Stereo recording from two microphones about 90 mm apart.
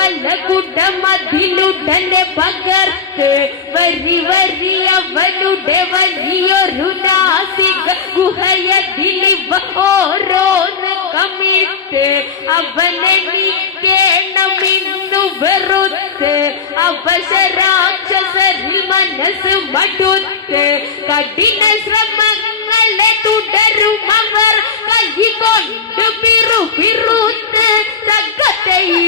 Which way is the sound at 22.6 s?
45° left (ahead or behind).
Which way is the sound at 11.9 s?
45° left (ahead or behind).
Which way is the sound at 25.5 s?
40° left (ahead or behind).